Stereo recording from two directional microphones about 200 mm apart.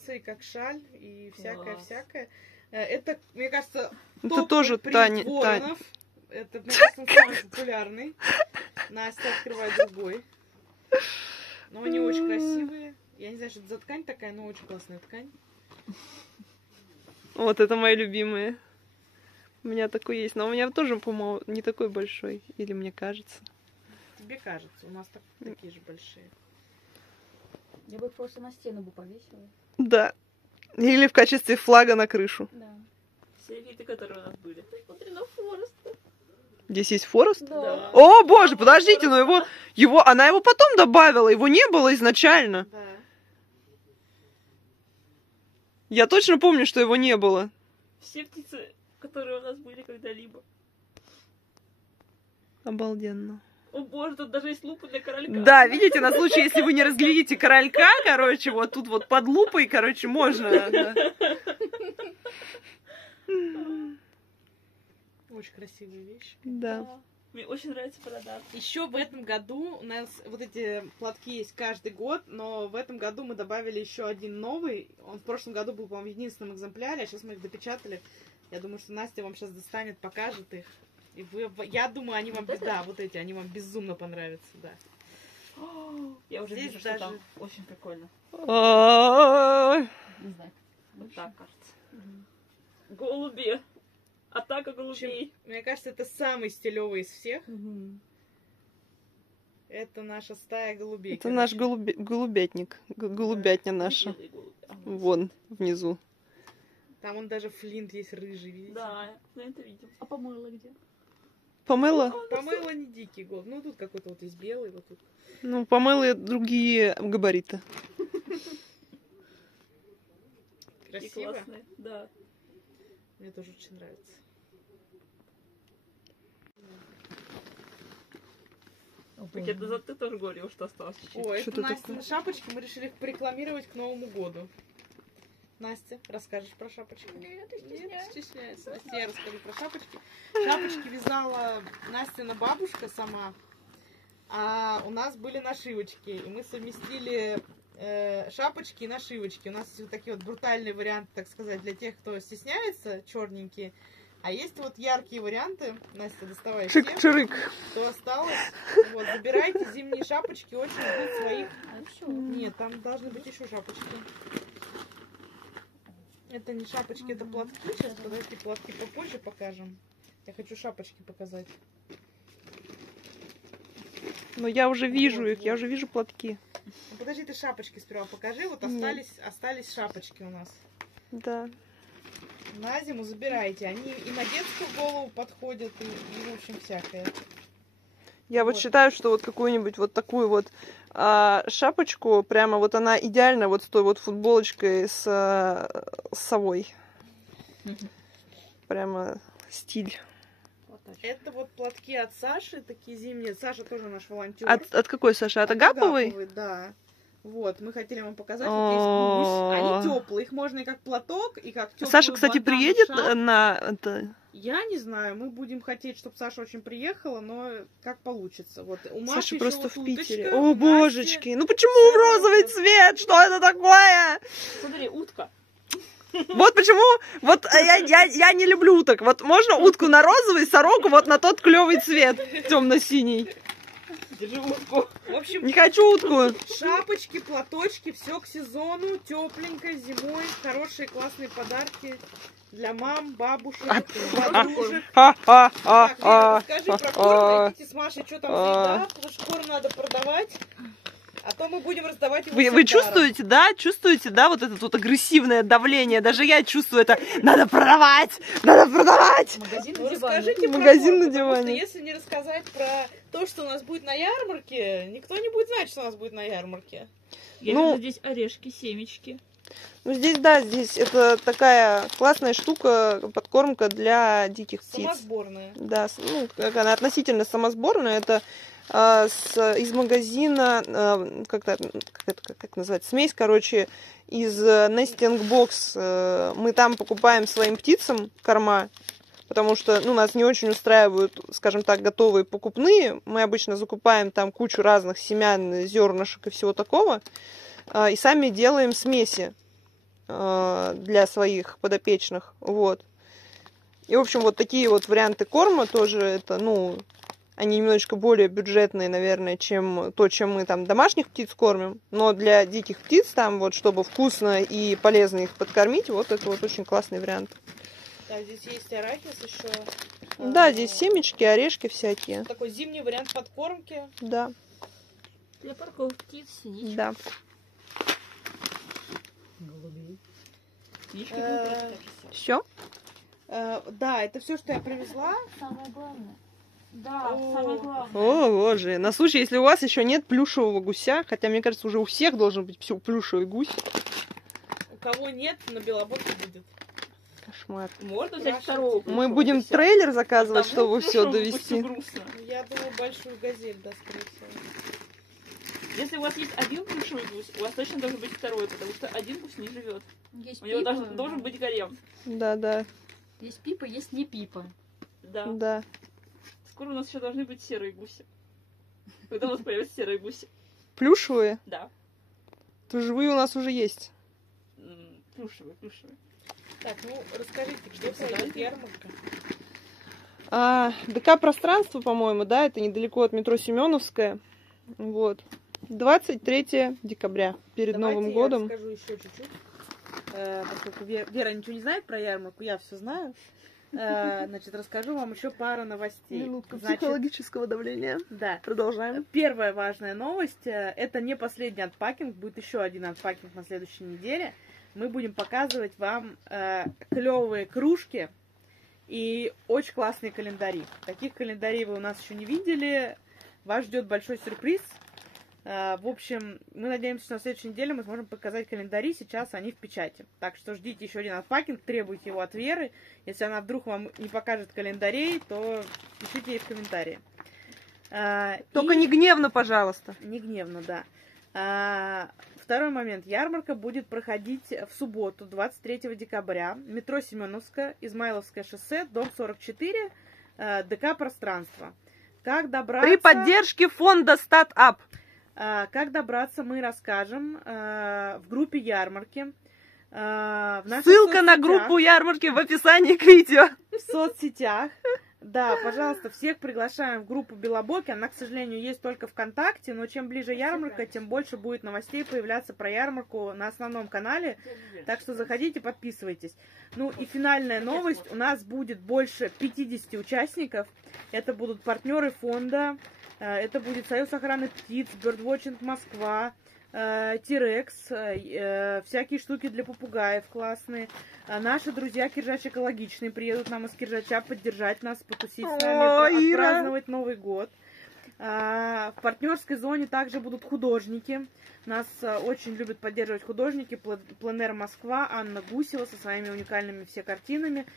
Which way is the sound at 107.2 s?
55° right (ahead or behind).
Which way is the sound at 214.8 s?
15° right (ahead or behind).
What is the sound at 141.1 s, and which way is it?
Speech, 55° right (ahead or behind).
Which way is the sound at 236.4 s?
55° right (ahead or behind).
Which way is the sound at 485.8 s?
15° left (ahead or behind).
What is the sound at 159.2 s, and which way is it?
Speech, 60° right (ahead or behind).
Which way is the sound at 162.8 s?
60° right (ahead or behind).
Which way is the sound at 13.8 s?
60° right (ahead or behind).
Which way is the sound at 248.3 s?
5° right (ahead or behind).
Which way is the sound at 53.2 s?
Centre (ahead or behind).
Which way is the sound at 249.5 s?
50° right (ahead or behind).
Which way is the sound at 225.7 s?
5° right (ahead or behind).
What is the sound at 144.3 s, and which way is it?
Speech, 60° right (ahead or behind).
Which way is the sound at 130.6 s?
30° left (ahead or behind).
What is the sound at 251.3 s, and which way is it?
Speech, 50° right (ahead or behind).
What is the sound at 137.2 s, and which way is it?
Speech, 50° right (ahead or behind).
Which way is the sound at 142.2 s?
55° right (ahead or behind).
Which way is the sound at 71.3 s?
40° right (ahead or behind).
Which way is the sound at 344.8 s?
60° right (ahead or behind).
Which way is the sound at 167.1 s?
60° right (ahead or behind).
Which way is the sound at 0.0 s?
50° right (ahead or behind).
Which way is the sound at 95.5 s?
65° right (ahead or behind).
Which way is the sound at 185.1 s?
55° right (ahead or behind).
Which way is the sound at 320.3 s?
10° right (ahead or behind).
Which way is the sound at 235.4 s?
15° left (ahead or behind).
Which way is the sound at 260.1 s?
50° right (ahead or behind).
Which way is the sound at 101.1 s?
15° right (ahead or behind).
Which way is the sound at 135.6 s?
55° right (ahead or behind).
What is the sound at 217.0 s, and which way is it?
Speech, 15° right (ahead or behind).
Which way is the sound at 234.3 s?
35° left (ahead or behind).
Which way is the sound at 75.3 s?
40° right (ahead or behind).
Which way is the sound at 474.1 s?
10° right (ahead or behind).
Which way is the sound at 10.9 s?
10° right (ahead or behind).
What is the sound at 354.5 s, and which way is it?
Crushing, 50° right (ahead or behind).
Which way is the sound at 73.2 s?
15° right (ahead or behind).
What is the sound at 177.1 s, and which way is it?
Speech, 65° right (ahead or behind).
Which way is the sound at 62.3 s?
5° right (ahead or behind).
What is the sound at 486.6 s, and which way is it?
Speech, 15° right (ahead or behind).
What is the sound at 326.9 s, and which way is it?
Speech, 20° right (ahead or behind).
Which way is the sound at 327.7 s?
30° right (ahead or behind).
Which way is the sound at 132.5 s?
50° right (ahead or behind).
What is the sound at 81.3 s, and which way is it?
Speech, 60° right (ahead or behind).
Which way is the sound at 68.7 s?
70° right (ahead or behind).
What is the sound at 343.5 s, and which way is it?
Crumpling, 25° right (ahead or behind).